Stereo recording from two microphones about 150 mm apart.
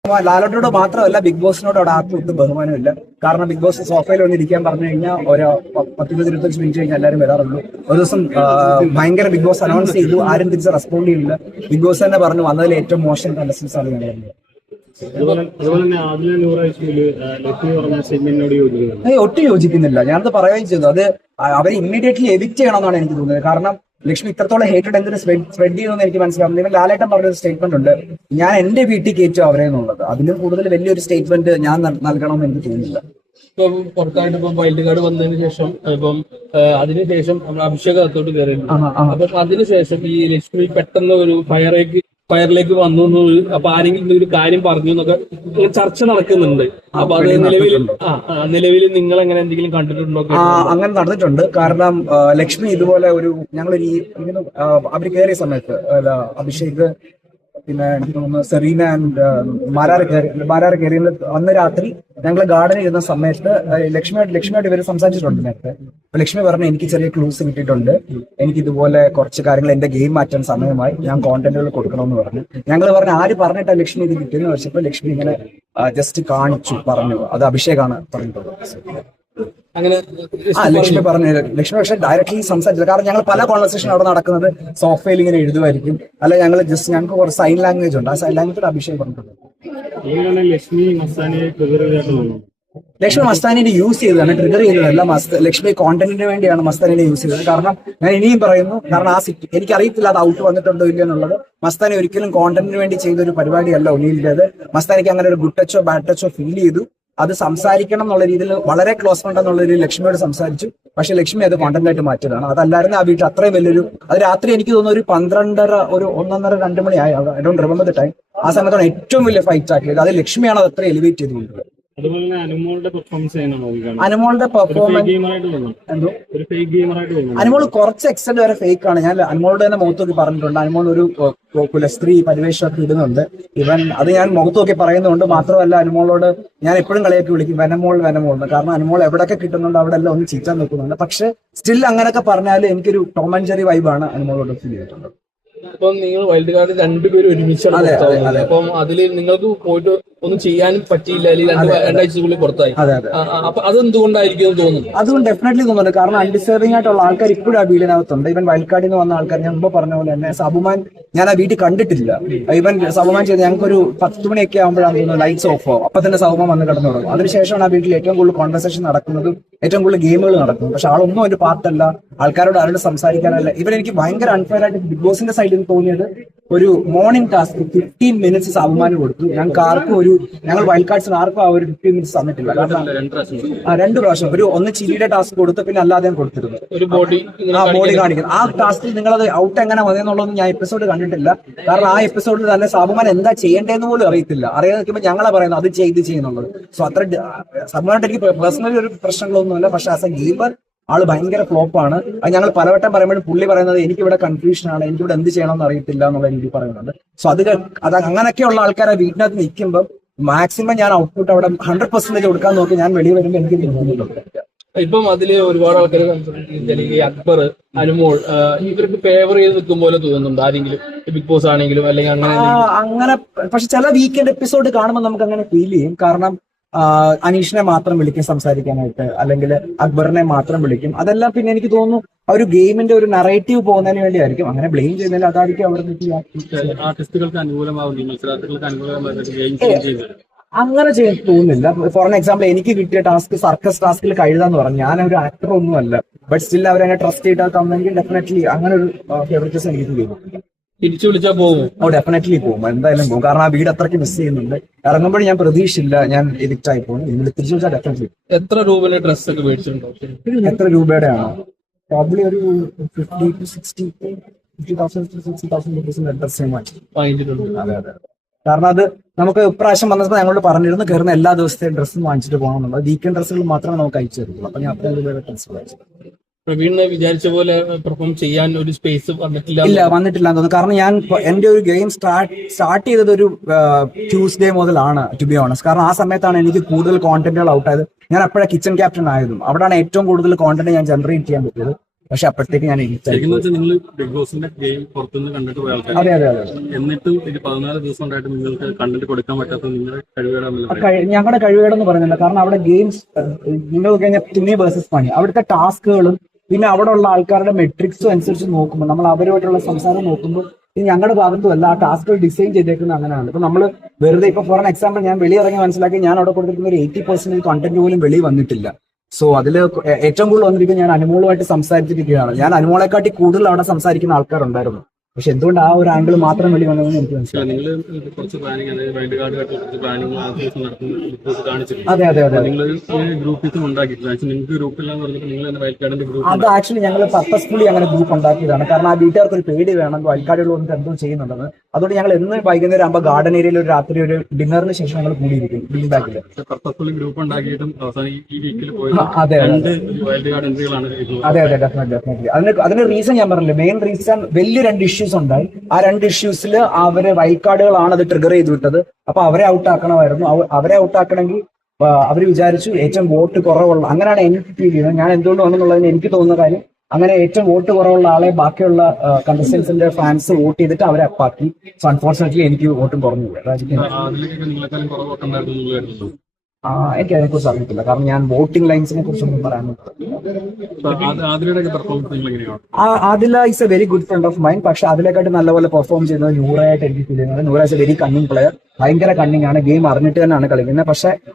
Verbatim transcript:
ലാലോട്ടോട് മാത്രമല്ല ബിഗ് ബോസിനോട് അവിടെ ആർക്കും ഒട്ടും ബഹുമാനമില്ല. കാരണം ബിഗ് ബോസ് സോഫയിൽ വന്ന് ഇരിക്കാൻ പറഞ്ഞു കഴിഞ്ഞാൽ ഒരു പത്തിരുപത് ഇരുപത്തഞ്ച് മിനിറ്റ് കഴിഞ്ഞാൽ എല്ലാവരും വരാറുള്ളൂ. ഒരു ദിവസം ഭയങ്കര ബിഗ് ബോസ് അനൗൺസ് ചെയ്തു, ആരും തിരിച്ച് റെസ്പോണ്ട് ചെയ്യില്ല. ബിഗ് ബോസ് തന്നെ പറഞ്ഞു വന്നതിൽ ഏറ്റവും മോശം കണ്ടസ്റ്റൻസ് ആണ് ഞങ്ങൾ. ഒട്ടും യോജിക്കുന്നില്ല, ഞാനത് പറയുകയും ചെയ്തു. അത് അവരെ ഇമ്മീഡിയറ്റ്ലി എവിക്റ്റ് ചെയ്യണമെന്നാണ് എനിക്ക് തോന്നുന്നത്. കാരണം ലക്ഷ്മി ഇത്രത്തോളം ഹേറ്റഡ് എന്തിനു സ്പ്രെഡ് ചെയ്യുമെന്ന് എനിക്ക് മനസ്സിലാവുന്നില്ല. ലാലേട്ടൻ പറഞ്ഞൊരു സ്റ്റേറ്റ്മെന്റ് ഉണ്ട്, ഞാൻ എന്റെ വീട്ടിൽ കയറ്റും അവരെ എന്നുള്ളത്. അതിലും കൂടുതൽ വലിയൊരു സ്റ്റേറ്റ്മെന്റ് ഞാൻ നൽകണമെന്ന് എനിക്ക് തോന്നുന്നില്ല. ഇപ്പം പുറത്തായിട്ട് ഇപ്പം വൈൽഡ് കാർഡ് വന്നതിന് ശേഷം ഇപ്പം അതിനുശേഷം നമ്മൾ അഭിഷേക് അകത്തോട്ട് കയറി. അപ്പം അതിനുശേഷം ഈ ലക്ഷ്മി പെട്ടെന്ന് ഒരു ഫയറേക്ക് ഫയറിലേക്ക് വന്നു, അപ്പൊ ആരെങ്കിലും ഒരു കാര്യം പറഞ്ഞു എന്നൊക്കെ ചർച്ച നടക്കുന്നുണ്ട്. അപ്പൊ അത് നിലവിൽ ആ നിലവിൽ നിങ്ങൾ എങ്ങനെ എന്തെങ്കിലും കണ്ടിട്ടുണ്ടോ? അങ്ങനെ നടന്നിട്ടുണ്ട്. കാരണം ലക്ഷ്മി ഇതുപോലെ ഒരു ഞങ്ങളൊരു ഇങ്ങനെ അവർ കയറിയ സമയത്ത് അഭിഷേക് പിന്നെ എനിക്ക് തോന്നുന്നു സെറീന ആൻഡ് മാരാർ കയറി മാരാർ കയറിയ അന്ന് രാത്രി ഞങ്ങൾ ഗാർഡനിൽ ഇരുന്ന സമയത്ത് ലക്ഷ്മിയായിട്ട് ലക്ഷ്മിയായിട്ട് ഇവർ സംസാരിച്ചിട്ടുണ്ട് നേരത്തെ. അപ്പൊ ലക്ഷ്മി പറഞ്ഞു എനിക്ക് ചെറിയ ക്ലൂസ് കിട്ടിയിട്ടുണ്ട്, എനിക്ക് ഇതുപോലെ കുറച്ച് കാര്യങ്ങൾ എന്റെ ഗെയിം മാറ്റാൻ സമയമായി, ഞാൻ കോണ്ടന്റുകൾ കൊടുക്കണമെന്ന് പറഞ്ഞു. ഞങ്ങൾ പറഞ്ഞു ആര് പറഞ്ഞിട്ടാ ലക്ഷ്മി ഇത് കിട്ടിയെന്ന് വെച്ചപ്പോൾ ലക്ഷ്മി ഇങ്ങനെ ജസ്റ്റ് കാണിച്ചു പറഞ്ഞു അത് അഭിഷേകാണ് പറഞ്ഞിട്ടുള്ളത്. അങ്ങനെ ആ ലക്ഷ്മി പറഞ്ഞു. ലക്ഷ്മി പക്ഷെ ഡയറക്ട്ലി സംസാരിച്ചത് കാരണം ഞങ്ങൾ പല കോൺവെർസേഷൻ അവിടെ നടക്കുന്നത് സോഫയിൽ ഇങ്ങനെ എഴുതുമായിരിക്കും, അല്ല ഞങ്ങൾ ജസ്റ്റ് ഞങ്ങൾക്ക് കുറച്ച് സൈൻ ലാംഗ്വേജ് ഉണ്ട്, ആ സൈൻ ലാംഗ്വേജ് അഭിഷേക് പറഞ്ഞിട്ടുണ്ട്. ലക്ഷ്മി മസ്താനിനെ യൂസ് ചെയ്തതാണ്, ട്രിഗർ ചെയ്തതല്ല. മസ്ത ലക്ഷ്മി കോണ്ടന്റിന് വേണ്ടിയാണ് മസ്താനിനെ യൂസ് ചെയ്തത്. കാരണം ഞാൻ ഇനിയും പറയുന്നു, കാരണം ആ സിറ്റ് എനിക്കറിയത്തില്ല അത് ഔട്ട് വന്നിട്ടുണ്ടോ ഇല്ല എന്നുള്ളത്. മസ്താനി ഒരിക്കലും കോണ്ടന്റിന് വേണ്ടി ചെയ്തൊരു പരിപാടിയല്ല ഒന്നിയിലേത്. മസ്താനിക്ക് അങ്ങനെ ഒരു ഗുഡ് ടച്ചോ ബാഡ് ടച്ചോ ഫീൽ ചെയ്തു, അത് സംസാരിക്കണം എന്നുള്ള രീതിയിൽ വളരെ ക്ലോസ് ഫ്രണ്ട് എന്നുള്ള രീതിയിൽ ലക്ഷ്മിയോട് സംസാരിച്ചു. പക്ഷെ ലക്ഷ്മി അത് കോണ്ടന്റ് ആയിട്ട് മാറ്റിയതാണ്. അതല്ലായിരുന്നു ആ വീട്ടിൽ അത്രയും വലിയൊരു അത് രാത്രി എനിക്ക് തോന്നുന്നു ഒരു പന്ത്രണ്ടര ഒരു ഒന്നൊന്നര രണ്ട് മണിയായി, I don't remember the time. ആ സമയത്താണ് ഏറ്റവും വലിയ ഫൈറ്റ് ആക്കിയത്. അത് ലക്ഷ്മിയാണ് അത് അത്ര എലിവേറ്റ് ചെയ്തുകൊണ്ടത്. അനുമോളുടെ പെർഫോമൻസ് അനുമോൾ കുറച്ച് എക്സ്റ്റെന്റ് വരെ ഫേക്ക് ആണ്. ഞാൻ അനുമോളുടെ തന്നെ മുഖത്ത് നോക്കി പറഞ്ഞിട്ടുണ്ട്. അനുമോൾ ഒരു കുലസ്ത്രീ പരിവേഷമൊക്കെ ഇടുന്നുണ്ട്. ഇവൻ അത് ഞാൻ മുഖത്ത് നോക്കി പറയുന്നുണ്ട്. മാത്രമല്ല അനുമോളോട് ഞാൻ എപ്പോഴും കളിയൊക്കെ വിളിക്കും വെനമോൾ വെനമോൾ എന്ന്. കാരണം അനുമോൾ എവിടെയൊക്കെ കിട്ടുന്നുണ്ട് അവിടെ എല്ലാം ഒന്ന് ചീറ്റാൻ നോക്കുന്നുണ്ട്. പക്ഷെ സ്റ്റിൽ അങ്ങനെയൊക്കെ പറഞ്ഞാൽ എനിക്കൊരു ടോം ആൻഡ് ജെറി വൈബാണ് അനുമോളോട് ഫീൽ ചെയ്തിട്ടുള്ളത്. അപ്പം നിങ്ങൾ വൈൽഡ് കാർഡ് രണ്ടുപേരും ഒരുമിച്ചാണ്. അപ്പം അതിൽ നിങ്ങൾക്ക് പോയിട്ട് ഒന്നും ചെയ്യാനും പറ്റിയില്ല, അല്ലെങ്കിൽ രണ്ടാഴ്ചക്കുള്ളിൽ പുറത്തായി. അപ്പൊ അതെന്തുകൊണ്ടായിരിക്കും തോന്നുന്നു? അതുകൊണ്ട് ഡെഫിനറ്റ്ലി തോന്നുന്നുണ്ട്. കാരണം അൺഡിസേർവിംഗ് ആയിട്ടുള്ള ആൾക്കാർ ഇപ്പോഴും ആ വീടിനകത്തുണ്ട്. ഇവൻ വൈൽഡ് കാർഡിൽ നിന്ന് വന്ന ആൾക്കാർ ഞാൻ മുമ്പ് പറഞ്ഞ പോലെ തന്നെ സബുമാൻ ഞാൻ ആ വീട്ടിൽ കണ്ടിട്ടില്ല. ഇവൻ സബുമാൻ ചെയ്ത് ഞങ്ങൾക്കൊരു പത്ത് മണിയൊക്കെ ആകുമ്പോഴാണ് തോന്നുന്നു ലൈറ്റ്സ് ഓഫ് ആവും. അപ്പൊ തന്നെ സബുമാൻ വന്ന് കിടന്നു തുടങ്ങും. അതിനുശേഷമാണ് ആ വീട്ടിൽ ഏറ്റവും കൂടുതൽ കോൺവെർസേഷൻ നടക്കുന്നതും ഏറ്റവും കൂടുതൽ ഗെയിമുകൾ നടക്കുന്നത്. പക്ഷെ ആളൊന്നും ഒരു പാർട്ടല്ല, ആൾക്കാരോട് ആരോട് സംസാരിക്കാനല്ല. ഇവൻ എനിക്ക് ഭയങ്കര അൺഫെയർ ആയിട്ട് ബിഗ് ബോസിന്റെ സൈഡിൽ നിന്ന് തോന്നിയത് ഒരു മോർണിംഗ് ടാസ്ക് ഫിഫ്റ്റീൻ മിനിറ്റ്സ് സബുമാന് കൊടുത്തു. ഞങ്ങൾക്ക് ആർക്കും ഒരു ഞങ്ങൾ വൈൽഡ് കാർഡ്സിന് ആർക്കും ആ ഒരു ഫിഫ്റ്റീൻ മിനിറ്റ്സ് തന്നിട്ടില്ല. കാരണം ആ രണ്ട് പ്രാവശ്യം ഒരു ഒന്ന് ചിരിയുടെ ടാസ്ക് കൊടുത്ത് പിന്നെ അല്ലാതെയും കൊടുത്തിരുന്നു ഒരു ബോഡി ആ ബോഡി കാണിക്കുന്നത്. ആ ടാസ്കിൽ നിങ്ങളത് ഔട്ട് എങ്ങനെ വന്നതെന്നുള്ളതൊന്നും ഞാൻ എപ്പിസോഡ് കണ്ടിട്ടില്ല. കാരണം ആ എപ്പിസോഡിൽ തന്നെ സബുമാൻ എന്താ ചെയ്യേണ്ടതെന്ന് പോലും അറിയത്തില്ല. അറിയാതെ നിൽക്കുമ്പോൾ ഞങ്ങളെ പറയുന്നത് അത് ചെയ്ത് ചെയ്യുന്നുള്ളത്. സോ അത്ര സബുമാനായിട്ട് എനിക്ക് പേഴ്സണലി ഒരു പ്രശ്നങ്ങളൊന്നുമില്ല. പക്ഷെ ആസ് എ ഗെയിമർ ആള് ഭയങ്കര ഫ്ലോപ്പാണ്. അത് ഞങ്ങൾ പലവട്ടം പറയുമ്പോഴും പുള്ളി പറയുന്നത് എനിക്കിവിടെ കൺഫ്യൂഷനാണ്, എനിക്കിവിടെ എന്ത് ചെയ്യണമെന്ന് അറിയത്തില്ല എന്നുള്ള രീതി പറയുന്നുണ്ട്. സോ അത് അത് അങ്ങനെയൊക്കെയുള്ള ആൾക്കാരെ വീട്ടിനകത്ത് നിൽക്കുമ്പോൾ മാക്സിമം ഞാൻ ഔട്ട്പുട്ട് അവിടെ ഹൺഡ്രഡ് പെർസെന്റേജ് കൊടുക്കാൻ നോക്കി ഞാൻ വെളിയിൽ വരുമ്പോൾ എനിക്ക് തോന്നുന്നുണ്ട്. ഇപ്പം അതില് ഒരുപാട് ആൾക്കാർ സംസാരിച്ചാൽ ഈ അക്ബർ, അനുമോൾ ഇവർക്ക് ഫേവർ ചെയ്ത് നിൽക്കും പോലെ തോന്നുന്നുണ്ട് ആരെങ്കിലും, ബിഗ് ബോസ് ആണെങ്കിലും അല്ലെങ്കിൽ അങ്ങനെ അങ്ങനെ. പക്ഷെ ചില വീക്കെൻഡ് എപ്പിസോഡ് കാണുമ്പോൾ നമുക്ക് അങ്ങനെ ഫീൽ ചെയ്യും. കാരണം അനീഷിനെ മാത്രം വിളിക്കും സംസാരിക്കാനായിട്ട്, അല്ലെങ്കിൽ അക്ബറിനെ മാത്രം വിളിക്കും. അതെല്ലാം പിന്നെ എനിക്ക് തോന്നുന്നു ആ ഒരു ഗെയിമിന്റെ ഒരു നറേറ്റീവ് പോകുന്നതിന് വേണ്ടിയായിരിക്കും. അങ്ങനെ ബ്ലെയിം ചെയ്യുന്നതിൽ അതായിരിക്കും അവർക്ക് ആർട്ടിസ്റ്റുകൾക്ക് അനുകൂലമാവുന്നു, അങ്ങനെ ചെയ്യാൻ തോന്നുന്നില്ല. ഫോർ എക്സാമ്പിൾ എനിക്ക് കിട്ടിയ ടാസ്ക് സർക്കസ് ടാസ്കിൽ കഴുതാന്ന് പറഞ്ഞു. ഞാൻ ഒരു ആക്ടർ ഒന്നും അല്ല, ബട്ട് സ്റ്റിൽ അവരെന്നെ ട്രസ്റ്റ് ചെയ്താൽ തന്നെങ്കിൽ ഡെഫിനറ്റ്ലി അങ്ങനെ ഒരു ഫേവറിറ്റിസം എനിക്ക് തോന്നുന്നു. തിരിച്ചു വിളിച്ചാൽ പോകും? ഓ ഡെഫിനറ്റ്ലി പോകും, എന്തായാലും പോകും. കാരണം ആ വീട് അത്രയ്ക്ക് മിസ് ചെയ്യുന്നുണ്ട്. ഇറങ്ങുമ്പോഴും ഞാൻ പ്രതീക്ഷയില്ല ഞാൻ എഡിക്റ്റ് ആയി പോകും. തിരിച്ചു വിളിച്ചാൽ ഡെഫിനറ്റ്ലി. എത്ര രൂപയുടെ ഡ്രസ് ഒക്കെ മേടിച്ചിട്ടുണ്ടോ? എത്ര രൂപയുടെ ആണോ? പ്രോബ്ലി ഒരു fifty to sixty fifty thousand two sixty thousand റുപ്പീസിന്റെ dress വാങ്ങിച്ചിട്ടുണ്ട്. അതെ അതെ. കാരണം അത് നമുക്ക് ഇപ്രാവശ്യം വന്നപ്പോൾ ഞങ്ങളോട് പറഞ്ഞിരുന്നു കയറുന്ന എല്ലാ ദിവസത്തെയും ഡ്രസ്സും വാങ്ങിച്ചിട്ട് പോകണമെന്നുള്ളത്. വീക്കെൻഡ് ഡ്രസ്സുകൾ മാത്രമേ നമുക്ക് അയച്ചു തരുള്ളൂ. അപ്പൊ ഞാൻ അത്രയും രൂപയുടെ ഡ്രസ്സ് വാങ്ങിച്ചു. പ്രവീണ് വിചാരിച്ച പോലെ പെർഫോം ചെയ്യാൻ ഒരു സ്പേസ് വന്നിട്ടില്ല ഇല്ല വന്നിട്ടില്ല എന്ന് തോന്നുന്നു. കാരണം ഞാൻ എന്റെ ഒരു ഗെയിം സ്റ്റാർട്ട് സ്റ്റാർട്ട് ചെയ്തത് ഒരു ട്യൂസ്ഡേ മുതലാണ്, ടു ബി ഓണസ്റ്റ്. കാരണം ആ സമയത്താണ് എനിക്ക് കൂടുതൽ കോണ്ടന്റുകൾ ഔട്ടായത്. ഞാൻ അപ്പോഴാണ് കിച്ചൺ ക്യാപ്റ്റൻ ആയതും. അവിടെയാണ് ഏറ്റവും കൂടുതൽ കോണ്ടന്റ് ഞാൻ ജനറേറ്റ് ചെയ്യാൻ പറ്റിയത്. പക്ഷെ അപ്പോഴത്തേക്ക് ഞാൻ ബിഗ് ബോസിന്റെ ഗെയിം പുറത്തുനിന്ന് കണ്ടിട്ട് പോയ ആൾക്കാർ. അതെ അതെ അതെ. എന്നിട്ടും ഇത് പതിനാല് ദിവസം ഉണ്ടായിട്ട് നിങ്ങൾക്ക് കണ്ടിട്ട് കൊടുക്കാൻ പറ്റാത്ത നിങ്ങളുടെ കഴിവുകേടാണ്. ഞങ്ങളുടെ കഴിവുകേടെന്ന് പറയുന്നില്ല. കാരണം അവിടെ ഗെയിംസ് നിങ്ങൾ കഴിഞ്ഞാൽ തുണി വേഴ്സസ് പണി, അവിടുത്തെ ടാസ്കുകളും പിന്നെ അവിടെ ഉള്ള ആൾക്കാരുടെ മെട്രിക്സും അനുസരിച്ച് നോക്കുമ്പോൾ നമ്മൾ അവരുമായിട്ടുള്ള സംസാരം നോക്കുമ്പോൾ ഞങ്ങളുടെ ഭാഗത്തും അല്ല ആ ടാസ്കുകൾ ഡിസൈൻ ചെയ്തേക്കുന്നത് അങ്ങനെയാണ്. ഇപ്പൊ നമ്മൾ വെറുതെ ഇപ്പൊ ഫോർ എക്സാമ്പിൾ ഞാൻ വെളിയിറങ്ങി മനസ്സിലാക്കി ഞാൻ അവിടെ കൊടുത്തിരിക്കുന്ന ഒരു എയ്റ്റി പെർസെന്റേജ് കണ്ടന്റ് പോലും വെളി വന്നിട്ടില്ല. സോ അതിൽ ഏറ്റവും കൂടുതൽ വന്നിരിക്കുന്നത് ഞാൻ അനുമോളുമായിട്ട് സംസാരിച്ചിരിക്കുകയാണ്. ഞാൻ അനുമോളെക്കാട്ടി കൂടുതൽ അവിടെ സംസാരിക്കുന്ന ആൾക്കാരുണ്ടായിരുന്നു. പക്ഷെ എന്തുകൊണ്ട് ആ ഒരു ആംഗിൾ മാത്രം വെളി വന്നതെന്ന് എനിക്ക് മനസ്സിലായി. അതെ അതെ അതെ. അത് ആക്ച്വലി ഞങ്ങൾ പർപ്പസ്ഫുള്ളി അങ്ങനെ ഗ്രൂപ്പ് ഉണ്ടാക്കിയതാണ്. കാരണം ആ വീട്ടുകാർക്ക് ഒരു പേടി വേണം, വയൽക്കാടുകൾ എന്തോ ചെയ്യുന്നുണ്ടെന്ന്. അതുകൊണ്ട് ഞങ്ങൾ എന്ന് വൈകുന്നേരം ആകുമ്പോൾ ഗാർഡൻ ഏരിയയിൽ ഒരു രാത്രി ഒരു ഡിന്നറിന് ശേഷം ഞങ്ങൾ കൂടിയിരിക്കും ബിൽഡിംഗ് ബാക്കിൽ. അതെ അതെ അതെ ഡെഫിനറ്റ്ലി ഡെഫിനറ്റ്ലി. അതിന് അതിന് റീസൺ ഞാൻ പറഞ്ഞില്ല. മെയിൻ റീസൺ വലിയ രണ്ട് ഇഷ്യൂസ് ഉണ്ടായി. ആ രണ്ട് ഇഷ്യൂസിൽ അവര് വൈൽഡ് അത് ട്രിഗർ ചെയ്ത് വിട്ടത്. അപ്പൊ അവരെ ഔട്ടാക്കണമായിരുന്നു. അവരെ ഔട്ടാക്കണമെങ്കിൽ അവര് വിചാരിച്ചു ഏറ്റവും വോട്ട് കുറവുള്ള, അങ്ങനെയാണ് എനിക്ക് ഫീൽ ചെയ്യുന്നത്. ഞാൻ എന്തുകൊണ്ട് വന്നെന്നുള്ളതിന് എനിക്ക് തോന്നുന്ന കാര്യം അങ്ങനെ ഏറ്റവും വോട്ട് കുറവുള്ള ആളെ ബാക്കിയുള്ള കണ്ടസ്റ്റൻസിന്റെ ഫാൻസ് വോട്ട് ചെയ്തിട്ട് അവരെ അപ്പാക്കി. സോ അൺഫോർച്ചുനേറ്റ്ലി എനിക്ക് വോട്ടും കുറഞ്ഞു പോയി. എനിക്ക് അതിനെ കുറിച്ച് അറിയത്തില്ല. കാരണം ഞാൻ വോട്ടിംഗ് ലൈൻസിനെ കുറിച്ചൊന്നും പറയാൻ Adila is A very good friend of mine. പക്ഷെ അതിലേക്കായിട്ട് നല്ലപോലെ പെർഫോം ചെയ്യുന്നത് നൂറായിട്ട് എനിക്ക് ഫീൽ ചെയ്യുന്നത്. Noora is A very cunning player. ഭയങ്കര കണ്ണിങ് ആണ്. ഗെയിം അറിഞ്ഞിട്ട് തന്നെയാണ് കളിക്കുന്നത്. പക്ഷെ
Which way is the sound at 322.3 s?
Centre (ahead or behind).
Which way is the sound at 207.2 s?
Centre (ahead or behind).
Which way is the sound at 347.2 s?
20° right (ahead or behind).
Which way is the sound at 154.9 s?
Centre (ahead or behind).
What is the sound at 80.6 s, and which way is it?
A man's voice, centre (ahead or behind).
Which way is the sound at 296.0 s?
Centre (ahead or behind).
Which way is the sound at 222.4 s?
Centre (ahead or behind).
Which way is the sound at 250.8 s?
35° right (ahead or behind).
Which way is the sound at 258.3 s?
40° right (ahead or behind).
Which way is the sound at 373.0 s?
15° right (ahead or behind).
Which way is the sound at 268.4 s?
Centre (ahead or behind).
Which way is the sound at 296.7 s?
15° right (ahead or behind).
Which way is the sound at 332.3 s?
15° right (ahead or behind).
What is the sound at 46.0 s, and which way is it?
A man's voice, 45° right (ahead or behind).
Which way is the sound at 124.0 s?
Centre (ahead or behind).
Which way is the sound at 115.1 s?
Centre (ahead or behind).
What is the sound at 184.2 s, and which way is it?
A man's voice, centre (ahead or behind).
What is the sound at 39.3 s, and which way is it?
A man's voice, 40° right (ahead or behind).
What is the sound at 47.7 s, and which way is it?
A man's voice, 45° right (ahead or behind).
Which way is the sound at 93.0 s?
Centre (ahead or behind).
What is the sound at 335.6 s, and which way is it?
A man's voice, 20° right (ahead or behind).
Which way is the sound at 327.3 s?
15° right (ahead or behind).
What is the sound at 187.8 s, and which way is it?
A man's voice, centre (ahead or behind).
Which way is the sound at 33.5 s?
40° right (ahead or behind).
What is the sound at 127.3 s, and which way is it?
Speech, centre (ahead or behind).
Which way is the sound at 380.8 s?
20° right (ahead or behind).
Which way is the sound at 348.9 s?
Centre (ahead or behind).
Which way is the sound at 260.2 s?
Centre (ahead or behind).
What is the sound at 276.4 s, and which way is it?
A man's voice, 50° right (ahead or behind).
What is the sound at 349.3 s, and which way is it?
A man's voice, 15° right (ahead or behind).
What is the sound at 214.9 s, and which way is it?
Speech, 35° right (ahead or behind).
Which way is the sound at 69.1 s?
Centre (ahead or behind).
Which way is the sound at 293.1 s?
20° right (ahead or behind).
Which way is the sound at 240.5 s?
Centre (ahead or behind).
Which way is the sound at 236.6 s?
20° right (ahead or behind).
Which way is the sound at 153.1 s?
30° right (ahead or behind).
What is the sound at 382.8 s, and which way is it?
Speech, centre (ahead or behind).